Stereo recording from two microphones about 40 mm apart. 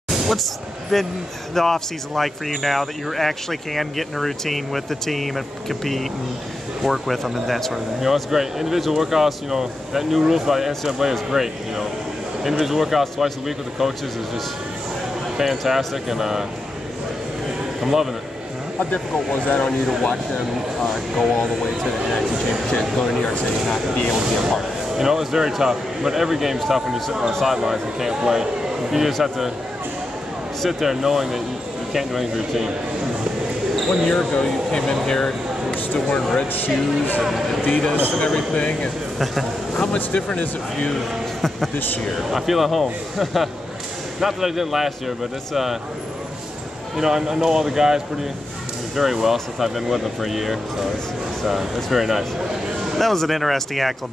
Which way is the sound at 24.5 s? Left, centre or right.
Centre.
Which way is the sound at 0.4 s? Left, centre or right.
Centre.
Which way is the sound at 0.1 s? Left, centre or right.
Centre.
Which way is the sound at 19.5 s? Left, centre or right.
Left.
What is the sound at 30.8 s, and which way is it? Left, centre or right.
Speech, centre.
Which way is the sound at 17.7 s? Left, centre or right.
Centre.